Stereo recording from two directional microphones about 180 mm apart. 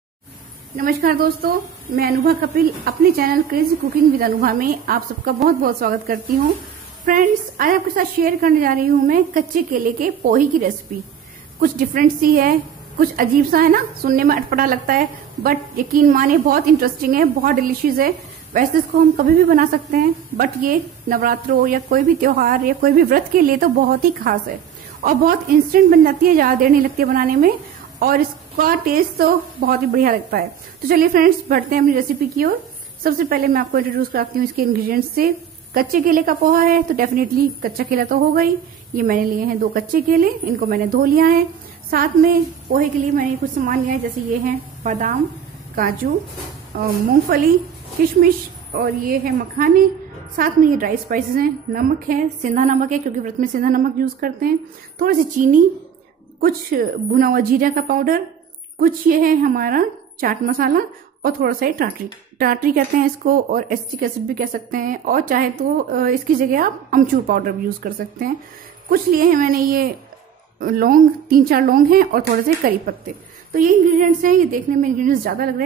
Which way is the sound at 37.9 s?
50° right (ahead or behind).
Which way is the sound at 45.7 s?
55° right (ahead or behind).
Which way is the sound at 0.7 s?
50° right (ahead or behind).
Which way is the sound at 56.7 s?
50° right (ahead or behind).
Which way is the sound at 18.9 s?
55° right (ahead or behind).